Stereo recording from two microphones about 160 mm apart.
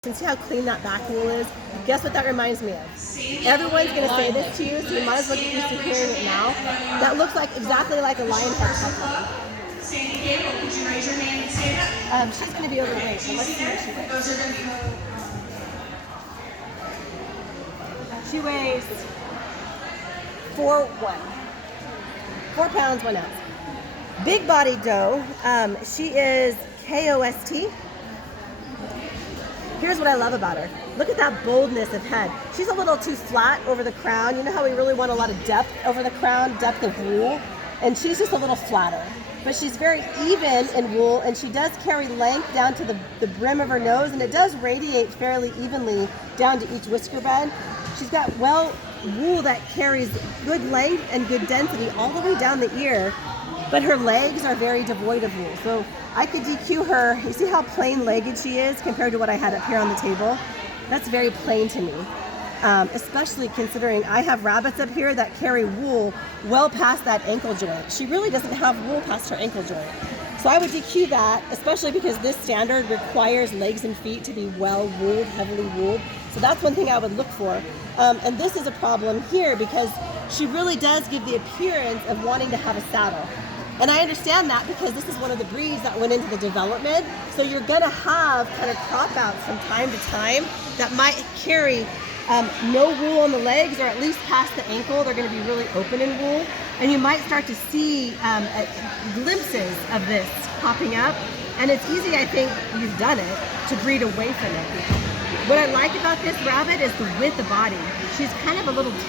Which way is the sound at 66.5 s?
25° right (ahead or behind).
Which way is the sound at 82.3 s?
30° right (ahead or behind).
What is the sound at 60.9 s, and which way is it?
A woman's voice, 20° right (ahead or behind).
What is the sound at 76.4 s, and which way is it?
A woman's voice, 35° right (ahead or behind).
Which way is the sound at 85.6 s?
25° right (ahead or behind).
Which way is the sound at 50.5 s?
20° right (ahead or behind).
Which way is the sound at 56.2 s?
20° right (ahead or behind).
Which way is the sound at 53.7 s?
15° right (ahead or behind).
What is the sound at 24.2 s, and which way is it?
A woman's voice, 25° right (ahead or behind).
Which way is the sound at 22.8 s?
30° right (ahead or behind).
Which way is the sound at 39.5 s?
30° right (ahead or behind).